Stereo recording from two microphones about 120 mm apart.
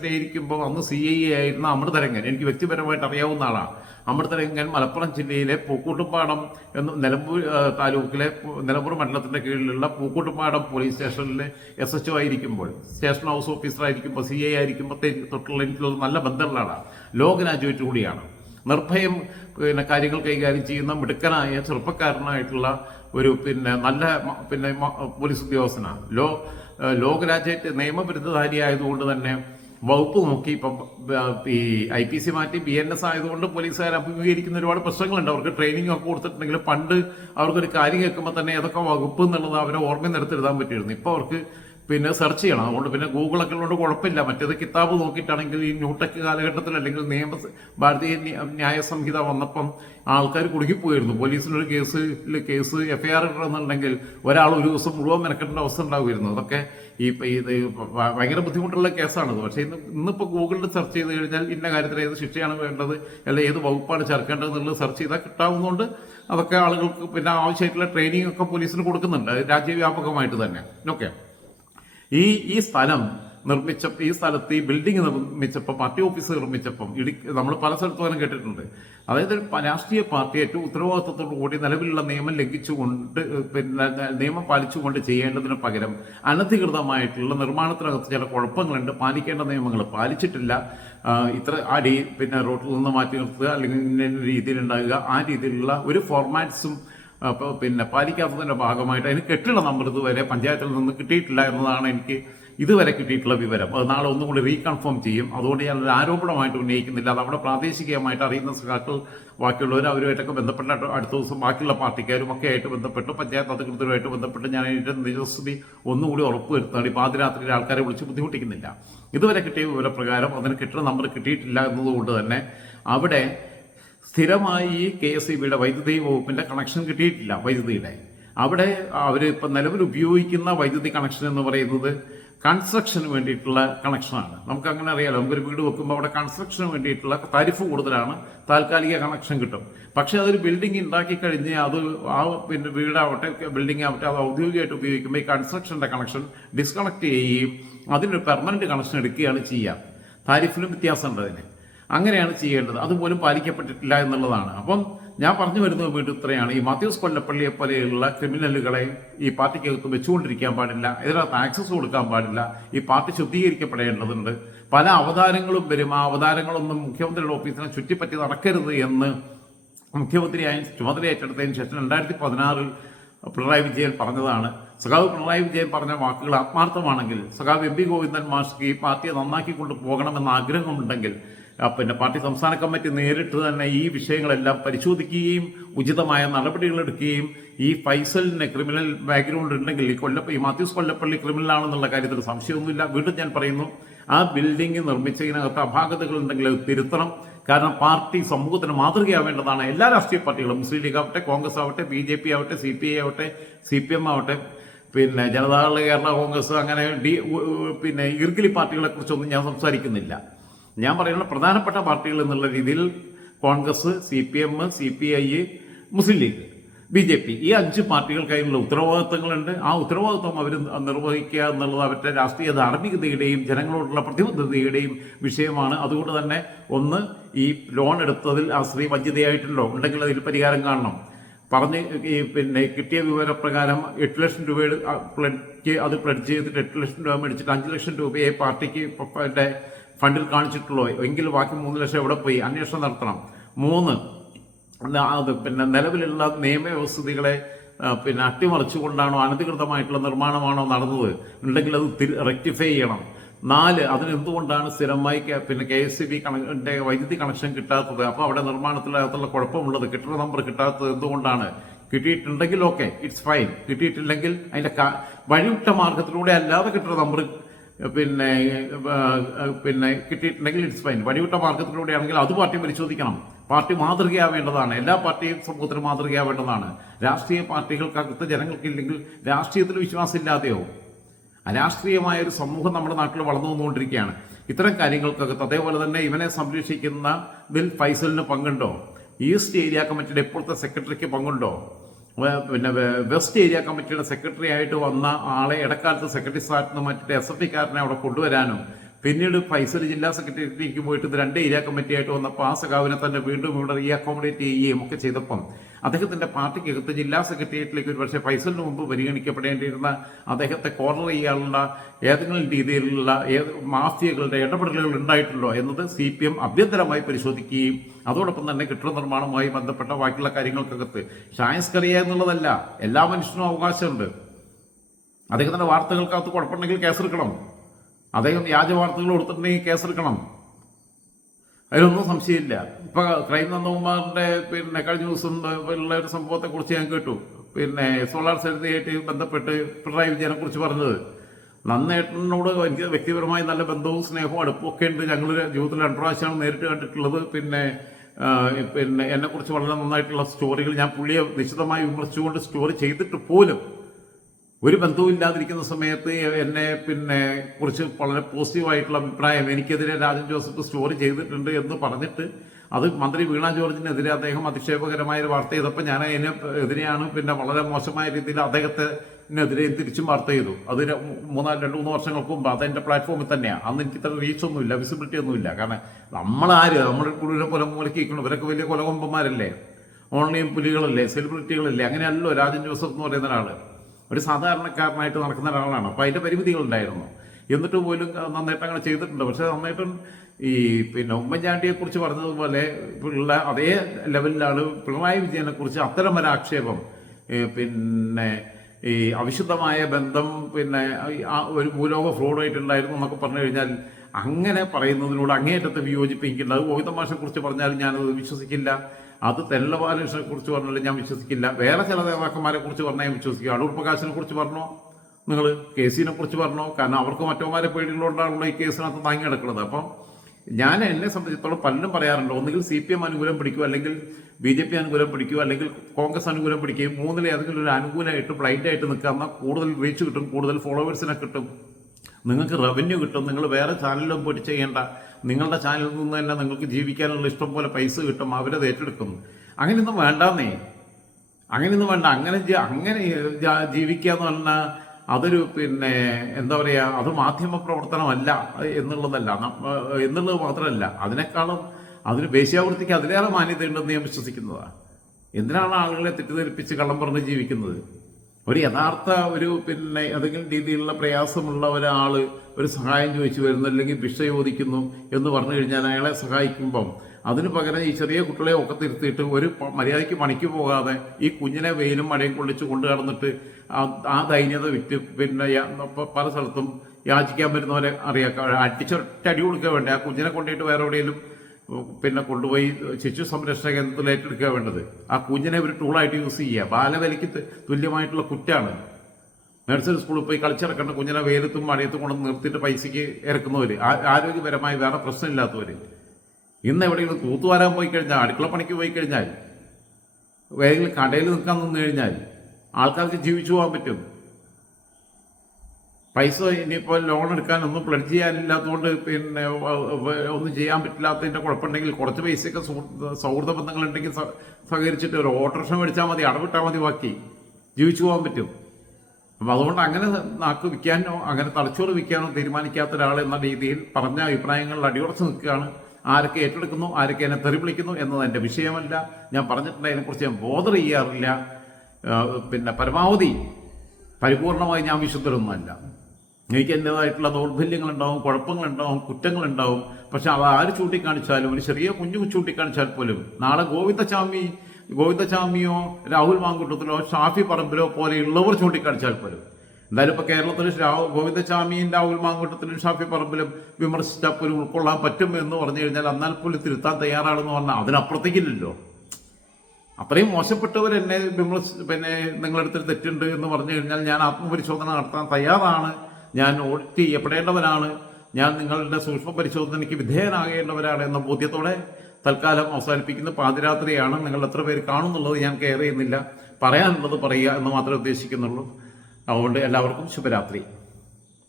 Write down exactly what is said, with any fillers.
ിരിക്കുമ്പോൾ അന്ന് C I A ആയിരുന്ന അമൃതരംഗൻ, എനിക്ക് വ്യക്തിപരമായിട്ട് അറിയാവുന്ന ആളാണ്. അമൃതരംഗൻ മലപ്പുറം ജില്ലയിലെ പൂക്കൂട്ടുംപാടം എന്ന് നിലമ്പൂർ താലൂക്കിലെ നിലമ്പൂർ മണ്ഡലത്തിന്റെ കീഴിലുള്ള പൂക്കൂട്ടുംപാടം പോലീസ് സ്റ്റേഷനിലെ എസ് എച്ച് ഒ ആയിരിക്കുമ്പോൾ, സ്റ്റേഷൻ ഹൗസ് ഓഫീസറായിരിക്കുമ്പോൾ, സി ഐ ആയിരിക്കുമ്പോൾ തൊട്ടുള്ള എനിക്കുള്ള നല്ല ബന്ധമുള്ള ആളാണ്. ലോ ഗ്രാജുവേറ്റ് കൂടിയാണ്. നിർഭയം പിന്നെ കാര്യങ്ങൾ കൈകാര്യം ചെയ്യുന്ന മിടുക്കനായ ചെറുപ്പക്കാരനായിട്ടുള്ള ഒരു പിന്നെ നല്ല പിന്നെ പോലീസ് ഉദ്യോഗസ്ഥനാണ്. ലോ ലോ ഗ്രാജുവേറ്റ് നിയമബിരുദധാരി ആയതുകൊണ്ട് തന്നെ വകുപ്പ് നോക്കി ഇപ്പം ഈ ഐ പി സി മാറ്റി ബി എൻ എസ് ആയതുകൊണ്ട് പോലീസുകാർ അഭിമുഖീകരിക്കുന്ന ഒരുപാട് പ്രശ്നങ്ങളുണ്ട്. അവർക്ക് ട്രെയിനിങ് ഒക്കെ കൊടുത്തിട്ടുണ്ടെങ്കിൽ പണ്ട് അവർക്കൊരു കാര്യം കേൾക്കുമ്പോൾ തന്നെ ഏതൊക്കെ വകുപ്പ് എന്നുള്ളത് അവരെ ഓർമ്മയിൽ നിരത്തെഴുതാൻ പറ്റിയിരുന്നു. ഇപ്പോൾ അവർക്ക് പിന്നെ സെർച്ച് ചെയ്യണം. അതുകൊണ്ട് പിന്നെ ഗൂഗിളൊക്കെ ഉള്ളതുകൊണ്ട് കുഴപ്പമില്ല. മറ്റേത് കിതാബ് നോക്കിയിട്ടാണെങ്കിൽ ഈ ന്യൂടെക് കാലഘട്ടത്തിൽ അല്ലെങ്കിൽ നിയമ ഭാരതീയ ന്യായ സംഹിത വന്നപ്പം ആൾക്കാർ കുടുങ്ങിപ്പോയിരുന്നു. പോലീസിനൊരു കേസിൽ കേസ് എഫ് ഐ ആർ ഇടണമെന്നുണ്ടെങ്കിൽ ഒരാൾ ഒരു ദിവസം മുഴുവൻ മെനക്കെട്ടേണ്ട അവസ്ഥ ഉണ്ടാവുമായിരുന്നു. അതൊക്കെ ഈ ഇത് ഭയങ്കര ബുദ്ധിമുട്ടുള്ള കേസാണിത്. പക്ഷേ ഇന്ന് ഇന്നിപ്പോൾ ഗൂഗിളിൽ സെർച്ച് ചെയ്ത് കഴിഞ്ഞാൽ ഇന്ന കാര്യത്തിൽ ഏത് ശിക്ഷയാണ് വേണ്ടത്, അല്ലെങ്കിൽ ഏത് വകുപ്പാണ് ചേർക്കേണ്ടത് എന്നുള്ളത് സെർച്ച് ചെയ്താൽ കിട്ടാവുന്നതുകൊണ്ട് അതൊക്കെ ആളുകൾക്ക് പിന്നെ ആവശ്യമായിട്ടുള്ള ട്രെയിനിങ് ഒക്കെ പോലീസിന് കൊടുക്കുന്നുണ്ട്, രാജ്യവ്യാപകമായിട്ട് തന്നെ. ഓക്കെ, ഈ ഈ സ്ഥലം നിർമ്മിച്ച ഈ സ്ഥലത്ത് ഈ ബിൽഡിംഗ് നിർമ്മിച്ചപ്പോൾ, പാർട്ടി ഓഫീസ് നിർമ്മിച്ചപ്പം ഇടി നമ്മൾ പല സ്ഥലത്തും കേട്ടിട്ടുണ്ട്. അതായത് ഒരു രാഷ്ട്രീയ പാർട്ടി ഏറ്റവും ഉത്തരവാദിത്വത്തോടു കൂടി നിലവിലുള്ള നിയമം ലംഘിച്ചുകൊണ്ട് പിന്നെ നിയമം പാലിച്ചുകൊണ്ട് ചെയ്യേണ്ടതിന് പകരം അനധികൃതമായിട്ടുള്ള നിർമ്മാണത്തിനകത്ത് ചില കുഴപ്പങ്ങളുണ്ട്, പാലിക്കേണ്ട നിയമങ്ങൾ പാലിച്ചിട്ടില്ല, ഇത്ര അടി പിന്നെ റോട്ടിൽ നിന്ന് മാറ്റി നിർത്തുക അല്ലെങ്കിൽ ഇന്ന രീതിയിലുണ്ടാകുക, ആ രീതിയിലുള്ള ഒരു ഫോർമാറ്റ്സും അപ്പോൾ പിന്നെ പാലിക്കാത്തതിൻ്റെ ഭാഗമായിട്ട് അതിന് കെട്ടിട നമ്പർ ഇതുവരെ പഞ്ചായത്തിൽ നിന്ന് കിട്ടിയിട്ടില്ല എന്നതാണ് എനിക്ക് ഇതുവരെ കിട്ടിയിട്ടുള്ള വിവരം. അത് നാളെ ഒന്നും കൂടി റീകൺഫേം ചെയ്യും. അതുകൊണ്ട് ഞാൻ ഒരു ആരോപണമായിട്ട് ഉന്നയിക്കുന്നില്ല. അത് അവിടെ പ്രാദേശികമായിട്ട് അറിയുന്ന സഖാക്കൾ ബാക്കിയുള്ളവർ അവരുമായിട്ടൊക്കെ ബന്ധപ്പെട്ട അടുത്ത ദിവസം ബാക്കിയുള്ള പാർട്ടിക്കാരും ഒക്കെ ആയിട്ട് ബന്ധപ്പെട്ട് പഞ്ചായത്ത് അധികൃതരുമായിട്ട് ബന്ധപ്പെട്ട് ഞാൻ അതിൻ്റെ നിജസ്ഥിതി ഒന്നുകൂടി ഉറപ്പുവരുത്താണ്. ഈ പാതിരാത്രിയിൽ ആൾക്കാരെ വിളിച്ച് ബുദ്ധിമുട്ടിക്കുന്നില്ല. ഇതുവരെ കിട്ടിയ വിവരപ്രകാരം അതിന് കെട്ടിട നമ്പർ കിട്ടിയിട്ടില്ല എന്നതുകൊണ്ട് തന്നെ അവിടെ സ്ഥിരമായി കെ എസ് ഇ ബിയുടെ വൈദ്യുതി വകുപ്പിൻ്റെ കണക്ഷൻ കിട്ടിയിട്ടില്ല. വൈദ്യുതിയുടെ അവിടെ അവർ ഇപ്പം നിലവിൽ ഉപയോഗിക്കുന്ന വൈദ്യുതി കണക്ഷൻ എന്ന് പറയുന്നത് കൺസ്ട്രക്ഷന് വേണ്ടിയിട്ടുള്ള കണക്ഷനാണ്. നമുക്കങ്ങനെ അറിയാലോ, നമുക്കൊരു വീട് വെക്കുമ്പോൾ അവിടെ കൺസ്ട്രക്ഷന് വേണ്ടിയിട്ടുള്ള താരിഫ് കൂടുതലാണ്, താൽക്കാലിക കണക്ഷൻ കിട്ടും. പക്ഷേ അതൊരു ബിൽഡിംഗ് ഉണ്ടാക്കി കഴിഞ്ഞ് അത് ആ പിന്നെ വീടാവട്ടെ ബിൽഡിംഗ് ആവട്ടെ അത് ഔദ്യോഗികമായിട്ട് ഉപയോഗിക്കുമ്പോൾ ഈ കൺസ്ട്രക്ഷൻ്റെ കണക്ഷൻ ഡിസ്കണക്ട് ചെയ്യുകയും അതിനൊരു പെർമനൻറ്റ് കണക്ഷൻ എടുക്കുകയാണ് ചെയ്യുക. താരിഫിലും വ്യത്യാസമുണ്ട് അതിന്. അങ്ങനെയാണ് ചെയ്യേണ്ടത്. അതുപോലും പാലിക്കപ്പെട്ടിട്ടില്ല എന്നുള്ളതാണ്. അപ്പം ഞാൻ പറഞ്ഞു വരുന്നത് വീണ്ടും ഇത്രയാണ്. ഈ മാത്യൂസ് കൊല്ലപ്പള്ളിയെ പോലെയുള്ള ക്രിമിനലുകളെ ഈ പാർട്ടിക്കകത്ത് വെച്ചുകൊണ്ടിരിക്കാൻ പാടില്ല, ഇതിനകത്ത് ആക്സസ് കൊടുക്കാൻ പാടില്ല. ഈ പാർട്ടി ശുദ്ധീകരിക്കപ്പെടേണ്ടതുണ്ട്. പല അവതാരങ്ങളും വരും. ആ അവതാരങ്ങളൊന്നും മുഖ്യമന്ത്രിയുടെ ഓഫീസിനെ ചുറ്റിപ്പറ്റി നടക്കരുത് എന്ന് മുഖ്യമന്ത്രിയായി ചുമതല ഏറ്റെടുത്തതിന് ശേഷം രണ്ടായിരത്തി പതിനാറിൽ പിണറായി വിജയൻ പറഞ്ഞതാണ്. സഖാവ് പിണറായി വിജയൻ പറഞ്ഞ വാക്കുകൾ ആത്മാർത്ഥമാണെങ്കിൽ, സഖാവ് എം പി ഗോവിന്ദൻ മാസ്റ്റർക്ക് ഈ പാർട്ടിയെ നന്നാക്കിക്കൊണ്ട് പോകണമെന്ന ആഗ്രഹമുണ്ടെങ്കിൽ പിന്നെ പാർട്ടി സംസ്ഥാന കമ്മിറ്റി നേരിട്ട് തന്നെ ഈ വിഷയങ്ങളെല്ലാം പരിശോധിക്കുകയും ഉചിതമായ നടപടികളെടുക്കുകയും ഈ ഫൈസലിന് ക്രിമിനൽ ബാക്ക്ഗ്രൗണ്ട് ഉണ്ടെങ്കിൽ ഈ കൊല്ലപ്പള്ളി ഈ മാത്യൂസ് കൊല്ലപ്പള്ളി ക്രിമിനലാണെന്നുള്ള കാര്യത്തിൽ സംശയമൊന്നുമില്ല. വീണ്ടും ഞാൻ പറയുന്നു, ആ ബിൽഡിംഗ് നിർമ്മിച്ചതിനകത്ത് അപാകതകൾ ഉണ്ടെങ്കിൽ അത് തിരുത്തണം. കാരണം പാർട്ടി സമൂഹത്തിന് മാതൃകയാവേണ്ടതാണ്. എല്ലാ രാഷ്ട്രീയ പാർട്ടികളും, മുസ്ലിം ലീഗ് ആവട്ടെ, കോൺഗ്രസ് ആവട്ടെ, ബി ജെ പി ആവട്ടെ, സി പി ഐ ആവട്ടെ, സി പി എം ആവട്ടെ, പിന്നെ ജനതാദൾ, കേരള കോൺഗ്രസ്, അങ്ങനെ ഡി പിന്നെ ഇർഗിലി പാർട്ടികളെ കുറിച്ചൊന്നും ഞാൻ സംസാരിക്കുന്നില്ല. ഞാൻ പറയുന്ന പ്രധാനപ്പെട്ട പാർട്ടികൾ എന്നുള്ള രീതിയിൽ Congress, C P M, C P I, Muslim league, B J P, ഈ അഞ്ച് പാർട്ടികൾക്കായുള്ള ഉത്തരവാദിത്തങ്ങളുണ്ട്. ആ ഉത്തരവാദിത്വം അവർ നിർവഹിക്കുക എന്നുള്ളത് അവരുടെ രാഷ്ട്രീയ ധാർമ്മികതയുടെയും ജനങ്ങളോടുള്ള പ്രതിബദ്ധതയുടെയും വിഷയമാണ്. അതുകൊണ്ട് തന്നെ ഒന്ന്, ഈ ലോൺ എടുത്തതിൽ ആ സ്ത്രീ വഞ്ചിതയായിട്ടുണ്ടോ ഉണ്ടെങ്കിൽ അതിൽ പരിഹാരം കാണണം. പറഞ്ഞ് ഈ പിന്നെ കിട്ടിയ വിവരപ്രകാരം എട്ട് ലക്ഷം രൂപയുടെ പ്ലഡ്ജ് അത് പ്ലഡ്ജ് ചെയ്തിട്ട് എട്ട് ലക്ഷം രൂപ മേടിച്ചിട്ട് അഞ്ച് ലക്ഷം രൂപയെ പാർട്ടിക്ക് ഫണ്ടിൽ കാണിച്ചിട്ടുള്ളൂ എങ്കിൽ ബാക്കി മൂന്ന് ലക്ഷം എവിടെ പോയി അന്വേഷണം നടത്തണം. മൂന്ന്, അത് പിന്നെ നിലവിലുള്ള നിയമവ്യവസ്ഥിതികളെ പിന്നെ അട്ടിമറിച്ചുകൊണ്ടാണോ അനധികൃതമായിട്ടുള്ള നിർമ്മാണമാണോ നടന്നത് ഉണ്ടെങ്കിൽ അത് റെക്ടിഫൈ ചെയ്യണം. നാല്, അതിനെന്തുകൊണ്ടാണ് സ്ഥിരമായി പിന്നെ കെ എസ് സി ബി കണക്കിൻ്റെ വൈദ്യുതി കണക്ഷൻ കിട്ടാത്തത്, അപ്പോൾ അവിടെ നിർമ്മാണത്തിനകത്തുള്ള കുഴപ്പമുള്ളത്, കെട്ടിട നമ്പർ കിട്ടാത്തത് എന്തുകൊണ്ടാണ്? കിട്ടിയിട്ടുണ്ടെങ്കിൽ ഓക്കെ, ഇറ്റ്സ് ഫൈൻ. കിട്ടിയിട്ടില്ലെങ്കിൽ അതിൻ്റെ വഴിവിട്ട മാർഗത്തിലൂടെ അല്ലാതെ കെട്ടിട നമ്പർ പിന്നെ പിന്നെ കിട്ടിയിട്ടുണ്ടെങ്കിൽ ഇറ്റ്സ് ഫൈൻ. വഴിവിട്ട മാർഗത്തിലൂടെയാണെങ്കിൽ അത് പാർട്ടി പരിശോധിക്കണം. പാർട്ടി മാതൃകയാവേണ്ടതാണ്. എല്ലാ പാർട്ടിയും സമൂഹത്തിന് മാതൃകയാവേണ്ടതാണ്. രാഷ്ട്രീയ പാർട്ടികൾക്കകത്ത് ജനങ്ങൾക്കില്ലെങ്കിൽ രാഷ്ട്രീയത്തിൽ വിശ്വാസമില്ലാതെയോ അരാഷ്ട്രീയമായ ഒരു സമൂഹം നമ്മുടെ നാട്ടിൽ വളർന്നു വന്നുകൊണ്ടിരിക്കുകയാണ്. ഇത്തരം കാര്യങ്ങൾക്കകത്ത് അതേപോലെ തന്നെ ഇവനെ സംരക്ഷിക്കുന്നതിൽ ഫൈസലിന് പങ്കുണ്ടോ? ഈസ്റ്റ് ഏരിയ കമ്മിറ്റിയുടെ ഇപ്പോഴത്തെ സെക്രട്ടറിക്ക് പങ്കുണ്ടോ? പിന്നെ വെസ്റ്റ് ഏരിയ കമ്മിറ്റിയുടെ സെക്രട്ടറി ആയിട്ട് വന്ന ആളെ ഇടക്കാലത്ത് സെക്രട്ടറി സ്ഥാനത്ത് നിന്ന് മാറ്റിയിട്ട് എസ് എഫ് ഐക്കാരനെ അവിടെ കൊണ്ടുവരാനും പിന്നീട് ഫൈസൽ ജില്ലാ സെക്രട്ടറിക്ക് പോയിട്ട് ഇത് രണ്ട് ഏരിയ കമ്മിറ്റി ആയിട്ട് വന്നപ്പോൾ ആ സഖാവിനെ തന്നെ വീണ്ടും ഇവിടെ റീ അക്കോമഡേറ്റ് ചെയ്യുകയും ഒക്കെ ചെയ്തപ്പം അദ്ദേഹത്തിന്റെ പാർട്ടിക്കകത്ത് ജില്ലാ സെക്രട്ടേറിയറ്റിലേക്ക് ഒരു പക്ഷേ ഫൈസലിന് മുമ്പ് പരിഗണിക്കപ്പെടേണ്ടിയിരുന്ന അദ്ദേഹത്തെ കോർണർ ചെയ്യാനുള്ള ഏതെങ്കിലും രീതിയിലുള്ള ഏത് മാഫിയകളുടെ ഇടപെടലുകൾ ഉണ്ടായിട്ടുണ്ടോ എന്നത് സി പി എം അഭ്യന്തരമായി പരിശോധിക്കുകയും അതോടൊപ്പം തന്നെ കെട്ടിട നിർമ്മാണവുമായി ബന്ധപ്പെട്ട ബാക്കിയുള്ള കാര്യങ്ങൾക്കകത്ത് ഷായൻസ്കറിയ എന്നുള്ളതല്ല, എല്ലാ മനുഷ്യനും അവകാശമുണ്ട്. അദ്ദേഹത്തിന്റെ വാർത്തകൾക്കകത്ത് കുഴപ്പമുണ്ടെങ്കിൽ കേസെടുക്കണം, അദ്ദേഹം വ്യാജ വാർത്തകൾ കൊടുത്തിട്ടുണ്ടെങ്കിൽ കേസെടുക്കണം, അതിലൊന്നും സംശയമില്ല. ഇപ്പൊ ക്രൈം നന്ദകുമാറിന്റെ പിന്നെ കഴിഞ്ഞ ദിവസം ഉള്ള ഒരു സംഭവത്തെ കുറിച്ച് ഞാൻ കേട്ടു. പിന്നെ സോളാർ സരിതയായിട്ട് ബന്ധപ്പെട്ട് പിണറായി വിജയനെ കുറിച്ച് പറഞ്ഞത്, നന്ദേട്ടനോട് എനിക്ക് വ്യക്തിപരമായി നല്ല ബന്ധവും സ്നേഹവും അടുപ്പവും ഒക്കെ ഉണ്ട്. ഞങ്ങൾ ജീവിതത്തിൽ രണ്ട് പ്രാവശ്യമാണ് നേരിട്ട് കണ്ടിട്ടുള്ളത്. പിന്നെ പിന്നെ എന്നെക്കുറിച്ച് വളരെ നന്നായിട്ടുള്ള സ്റ്റോറികൾ ഞാൻ പുള്ളിയെ നിശ്ചിതമായി വിമർശിച്ചുകൊണ്ട് സ്റ്റോറി ചെയ്തിട്ട് പോലും ഒരു ബന്ധവും ഇല്ലാതിരിക്കുന്ന സമയത്ത് എന്നെ പിന്നെ കുറിച്ച് വളരെ പോസിറ്റീവായിട്ടുള്ള അഭിപ്രായം, എനിക്കെതിരെ രാജൻ ജോസഫ് സ്റ്റോറി ചെയ്തിട്ടുണ്ട് എന്ന് പറഞ്ഞിട്ട് അത് മന്ത്രി വീണ ജോർജിനെതിരെ അദ്ദേഹം അധിക്ഷേപകരമായ ഒരു വാർത്ത ചെയ്തപ്പോൾ ഞാൻ അതിനെ എതിരെയാണ് പിന്നെ വളരെ മോശമായ രീതിയിൽ അദ്ദേഹത്തിനെതിരെ തിരിച്ചും വാർത്ത ചെയ്തു. അത് മൂന്നാല് രണ്ട് മൂന്ന് വർഷങ്ങൾക്ക് മുമ്പ് അതെൻ്റെ പ്ലാറ്റ്ഫോമിൽ തന്നെയാണ്. അന്ന് എനിക്ക് ഇത്ര റീച്ചൊന്നുമില്ല, വിസിബിലിറ്റി ഒന്നുമില്ല. കാരണം നമ്മളാര് നമ്മൾ കൂടുതലും കൊല മൂലക്കിക്കണം, ഇവരൊക്കെ വലിയ കൊലകൊമ്പന്മാരല്ലേ, ഓൺലൈൻ പുലികളല്ലേ, സെലിബ്രിറ്റികളല്ലേ. അങ്ങനെയല്ലോ രാജൻ ജോസഫ് എന്ന് പറയുന്ന ഒരാൾ ഒരു സാധാരണക്കാരനായിട്ട് നടക്കുന്ന ഒരാളാണ്. അപ്പോൾ അതിൻ്റെ പരിമിതികളുണ്ടായിരുന്നു. എന്നിട്ട് പോലും നന്നായിട്ട് അങ്ങനെ ചെയ്തിട്ടുണ്ട്. പക്ഷേ നന്നായിട്ടും ഈ പിന്നെ ഉമ്മൻചാണ്ടിയെ കുറിച്ച് പറഞ്ഞതുപോലെ ഉള്ള അതേ ലെവലിലാണ് പിണറായി വിജയനെ കുറിച്ച് അത്തരം ഒരു ആക്ഷേപം. പിന്നെ ഈ അവിശുദ്ധമായ ബന്ധം പിന്നെ ഒരു ഭൂലോക ഫ്രോഡായിട്ടുണ്ടായിരുന്നു എന്നൊക്കെ പറഞ്ഞു കഴിഞ്ഞാൽ അങ്ങനെ പറയുന്നതിനോട് അങ്ങേയറ്റത്തെ വിയോജിപ്പിക്കില്ല. അത് ഗോവിന്ദ മാഷിനെ കുറിച്ച് പറഞ്ഞാൽ ഞാനത് വിശ്വസിക്കില്ല. അത് തെല്ല ബാലകൃഷ്ണനെ കുറിച്ച് പറഞ്ഞാലും ഞാൻ വിശ്വസിക്കില്ല. വേറെ ചില നേതാക്കന്മാരെ കുറിച്ച് പറഞ്ഞാൽ ഞാൻ വിശ്വസിക്കുക. അടൂർ പ്രകാശിനെ കുറിച്ച് പറഞ്ഞോ, നിങ്ങൾ കേസിനെ കുറിച്ച് പറഞ്ഞോ. കാരണം അവർക്ക് മറ്റവന്മാരെ പേടികളുകൊണ്ടാണല്ലോ ഈ കേസിനകത്ത് താങ്ങി കിടക്കുന്നത്. അപ്പം ഞാൻ എന്നെ സംബന്ധിച്ചിടത്തോളം പലരും പറയാറുണ്ട്, ഒന്നുകിൽ സി പി എം അനുകൂലം പിടിക്കുക, അല്ലെങ്കിൽ ബി ജെ പി അനുകൂലം പിടിക്കുക, അല്ലെങ്കിൽ കോൺഗ്രസ് അനുകൂലം പിടിക്കുകയും മൂന്നിലെ ഏതെങ്കിലും ഒരു അനുകൂലമായിട്ട് ബ്ലൈൻഡായിട്ട് നിൽക്കാമെന്നാൽ കൂടുതൽ റീച്ച് കിട്ടും, കൂടുതൽ ഫോളോവേഴ്സിനെ കിട്ടും, നിങ്ങൾക്ക് റവന്യൂ കിട്ടും, നിങ്ങൾ വേറെ ചാനലിലും പോയിട്ട് ചെയ്യേണ്ട, നിങ്ങളുടെ ചാനലിൽ നിന്ന് തന്നെ നിങ്ങൾക്ക് ജീവിക്കാനുള്ള ഇഷ്ടം പോലെ പൈസ കിട്ടും, അവരത് ഏറ്റെടുക്കുന്നു. അങ്ങനെയൊന്നും വേണ്ടാന്നേ, അങ്ങനെയൊന്നും വേണ്ട. അങ്ങനെ അങ്ങനെ ജീവിക്കുക എന്ന് പറഞ്ഞാൽ അതൊരു പിന്നെ എന്താ പറയുക, അത് മാധ്യമ പ്രവർത്തനമല്ല എന്നുള്ളതല്ല എന്നുള്ളത് മാത്രമല്ല, അതിനേക്കാളും അതിന് വേശ്യാവൃത്തിക്ക് അതിലേറെ മാന്യതയുണ്ടെന്ന് ഞാൻ വിശ്വസിക്കുന്നതാണ്. എന്തിനാണ് ആളുകളെ തെറ്റിദ്ധരിപ്പിച്ച് കള്ളം പറഞ്ഞ് ജീവിക്കുന്നത്? ഒരു യഥാർത്ഥ ഒരു പിന്നെ ഏതെങ്കിലും രീതിയിലുള്ള പ്രയാസമുള്ള ഒരാൾ ഒരു സഹായം ചോദിച്ചു വരുന്നു, അല്ലെങ്കിൽ ഭിക്ഷ ചോദിക്കുന്നു എന്ന് പറഞ്ഞു കഴിഞ്ഞാൽ അയാളെ സഹായിക്കുമ്പം അതിന് പകരം ഈ ചെറിയ കുട്ടികളെ ഒക്കെ തിരുത്തിയിട്ട് ഒരു മര്യാദയ്ക്ക് പണിക്ക് പോകാതെ ഈ കുഞ്ഞിനെ വെയിലും മഴയും കൊള്ളിച്ച് കൊണ്ടു കടന്നിട്ട് ആ ദൈന്യത വിറ്റ് പിന്നെ പല സ്ഥലത്തും യാചിക്കാൻ വരുന്നവരെ അറിയാം, അടിച്ചൊറ്റ അടി കൊടുക്കുക വേണ്ടേ, ആ കുഞ്ഞിനെ കൊണ്ടുപോയിട്ട് വേറെ എവിടെയെങ്കിലും പിന്നെ കൊണ്ടുപോയി ശിശു സംരക്ഷണ കേന്ദ്രത്തിൽ ഏറ്റെടുക്കുക വേണ്ടത്. ആ കുഞ്ഞിനെ ഒരു ടൂളായിട്ട് യൂസ് ചെയ്യുക ബാലവേലയ്ക്ക് തുല്യമായിട്ടുള്ള കുറ്റാണ്. നഴ്സറി സ്കൂളിൽ പോയി കളിച്ചിറക്കേണ്ട കുഞ്ഞിനെ വെയിലത്തും മഴയത്തും കൊണ്ട് നിർത്തിയിട്ട് പൈസയ്ക്ക് ഇറക്കുന്നവർ, ആരോഗ്യപരമായി വേറെ പ്രശ്നമില്ലാത്തവർ. ഇന്ന് എവിടെയെങ്കിലും തൂത്തുവാരാൻ പോയി കഴിഞ്ഞാൽ, അടുക്കള പണിക്ക് പോയി കഴിഞ്ഞാൽ, ഏതെങ്കിലും കടയിൽ നിൽക്കാൻ നിന്ന് കഴിഞ്ഞാൽ ആൾക്കാർക്ക് ജീവിച്ചു പോകാൻ പറ്റും. പൈസ ഇനിയിപ്പോൾ ലോൺ എടുക്കാനൊന്നും പ്ലഡ് ചെയ്യാനില്ലാത്തതുകൊണ്ട് പിന്നെ ഒന്നും ചെയ്യാൻ പറ്റില്ലാത്തതിൻ്റെ കുഴപ്പമുണ്ടെങ്കിൽ കുറച്ച് പൈസയൊക്കെ സൗഹൃദ ബന്ധങ്ങളുണ്ടെങ്കിൽ സഹകരിച്ചിട്ട് ഒരു ഓട്ടോറിക്ഷ മേടിച്ചാൽ മതി, അടവിട്ടാൽ മതി, ബാക്കി ജീവിച്ചു പോകാൻ പറ്റും. അപ്പം അതുകൊണ്ട് അങ്ങനെ നാക്ക് വിൽക്കാനോ അങ്ങനെ തലച്ചോറ് വിൽക്കാനോ തീരുമാനിക്കാത്ത ഒരാൾ എന്ന രീതിയിൽ പറഞ്ഞ അഭിപ്രായങ്ങളിൽ അടിയുറച്ച് നിൽക്കുകയാണ്. ആരൊക്കെ ഏറ്റെടുക്കുന്നു, ആരൊക്കെ എന്നെ തെറിവിളിക്കുന്നു എന്നത് എൻ്റെ വിഷയമല്ല. ഞാൻ പറഞ്ഞിട്ടുണ്ട്, അതിനെക്കുറിച്ച് ഞാൻ ബോധർ ചെയ്യാറില്ല. പിന്നെ പരമാവധി പരിപൂർണമായി ഞാൻ വിശുദ്ധരൊന്നുമല്ല. എനിക്ക് എൻ്റേതായിട്ടുള്ള ദൗർബല്യങ്ങളുണ്ടാവും, കുഴപ്പങ്ങളുണ്ടാവും, കുറ്റങ്ങളുണ്ടാവും. പക്ഷെ അവ ആര് ചൂണ്ടിക്കാണിച്ചാലും, ഒരു ചെറിയ കുഞ്ഞു ചൂണ്ടിക്കാണിച്ചാൽ പോലും നാളെ ഗോവിന്ദചാമി ഗോവിന്ദചാമിയോ രാഹുൽ മാങ്കുട്ടത്തിലോ ഷാഫി പറമ്പിലോ പോലെയുള്ളവർ ചൂണ്ടിക്കാണിച്ചാൽ പോലും, എന്തായാലും ഇപ്പോൾ കേരളത്തിൽ ഗോവിന്ദചാമിയും രാഹുൽ മാങ്കുട്ടത്തിലും ഷാഫി പറമ്പിലും വിമർശിച്ചാൽ പോലും ഉൾക്കൊള്ളാൻ പറ്റും എന്ന് പറഞ്ഞു കഴിഞ്ഞാൽ എന്നാൽ പോലും തിരുത്താൻ തയ്യാറാണെന്ന് പറഞ്ഞാൽ അതിനപ്പുറത്തേക്കില്ലല്ലോ. അത്രയും മോശപ്പെട്ടവർ എന്നെ വിമർശി പിന്നെ നിങ്ങളടുത്ത് തെറ്റുണ്ട് എന്ന് പറഞ്ഞു കഴിഞ്ഞാൽ ഞാൻ ആത്മപരിശോധന നടത്താൻ തയ്യാറാണ്. ഞാൻ ഓഡിറ്റ് ചെയ്യപ്പെടേണ്ടവനാണ്. ഞാൻ നിങ്ങളുടെ സൂക്ഷ്മ പരിശോധനയ്ക്ക് വിധേയനാകേണ്ടവരാണ് എന്ന ബോധ്യത്തോടെ തൽക്കാലം അവസാനിപ്പിക്കുന്ന പാതിരാത്രിയാണ്. നിങ്ങൾ എത്ര പേര് കാണുന്നുള്ളത് ഞാൻ കെയർ ചെയ്യുന്നില്ല. പറയാനുള്ളത് പറയുക എന്ന് മാത്രമേ ഉദ്ദേശിക്കുന്നുള്ളൂ. അതുകൊണ്ട് എല്ലാവർക്കും ശുഭരാത്രി.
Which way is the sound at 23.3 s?
10° left (ahead or behind).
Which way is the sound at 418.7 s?
15° left (ahead or behind).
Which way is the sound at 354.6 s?
15° left (ahead or behind).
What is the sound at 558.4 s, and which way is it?
A man's voice, 15° left (ahead or behind).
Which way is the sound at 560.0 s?
15° left (ahead or behind).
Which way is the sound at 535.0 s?
15° left (ahead or behind).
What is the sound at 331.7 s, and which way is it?
A man's voice, 15° left (ahead or behind).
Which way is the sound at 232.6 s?
15° left (ahead or behind).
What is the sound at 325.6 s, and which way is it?
A man's voice, 15° left (ahead or behind).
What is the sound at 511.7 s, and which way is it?
A man's voice, 15° left (ahead or behind).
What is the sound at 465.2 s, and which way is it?
A man's voice, 15° left (ahead or behind).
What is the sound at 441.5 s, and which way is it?
A man's voice, 15° left (ahead or behind).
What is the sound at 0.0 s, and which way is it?
A man's voice, 10° left (ahead or behind).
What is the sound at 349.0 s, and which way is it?
A man's voice, 15° left (ahead or behind).